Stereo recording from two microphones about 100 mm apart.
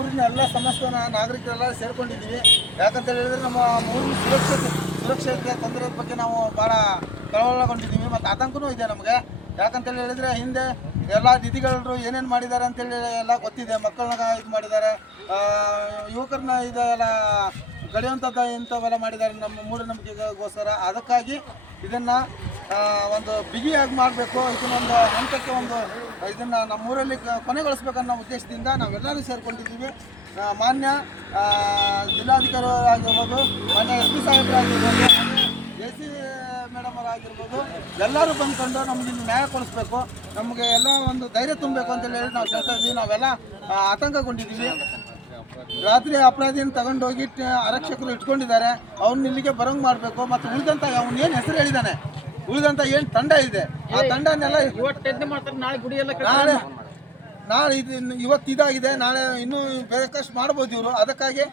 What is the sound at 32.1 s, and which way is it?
Speech, 20° right (ahead or behind).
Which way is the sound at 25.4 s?
10° right (ahead or behind).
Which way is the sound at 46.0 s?
15° right (ahead or behind).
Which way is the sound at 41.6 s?
5° right (ahead or behind).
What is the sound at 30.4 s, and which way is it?
Speech, 25° right (ahead or behind).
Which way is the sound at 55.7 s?
20° right (ahead or behind).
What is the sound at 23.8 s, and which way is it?
Speech, 25° left (ahead or behind).